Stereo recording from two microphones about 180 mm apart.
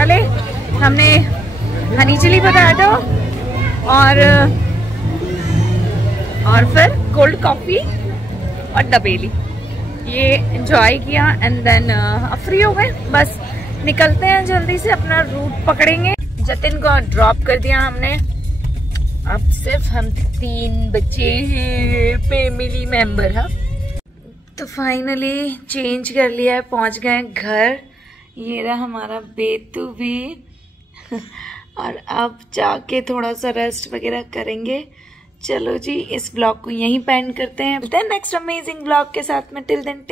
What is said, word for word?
पहले हमने honey chilli potato और और फिर कोल्ड कॉफी और दबेली ये एंजॉय किया एंड देन फ्री हो गए। बस निकलते हैं, जल्दी से अपना रूट पकड़ेंगे। जतिन को ड्रॉप कर दिया हमने, अब सिर्फ हम तीन बच्चे हैं फैमिली मेंबर। हाँ तो फाइनली चेंज कर लिया है, पहुंच गए घर। ये रहा हमारा बेतू भी और अब जाके थोड़ा सा रेस्ट वगैरह करेंगे। चलो जी, इस ब्लॉग को यहीं पे एंड करते हैं। नेक्स्ट अमेजिंग ब्लॉग के साथ में, टिल देन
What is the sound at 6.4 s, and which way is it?
Speech, 15° left (ahead or behind).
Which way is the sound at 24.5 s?
15° left (ahead or behind).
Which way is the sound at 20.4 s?
10° left (ahead or behind).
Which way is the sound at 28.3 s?
10° right (ahead or behind).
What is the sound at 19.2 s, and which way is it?
Speech, 10° left (ahead or behind).